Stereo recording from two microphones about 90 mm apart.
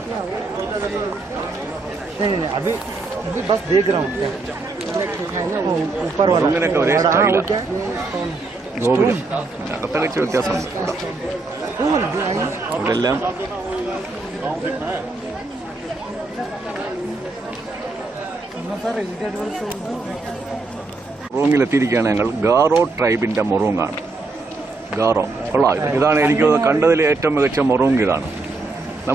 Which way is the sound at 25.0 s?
30° right (ahead or behind).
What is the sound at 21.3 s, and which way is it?
A man's voice, 25° right (ahead or behind).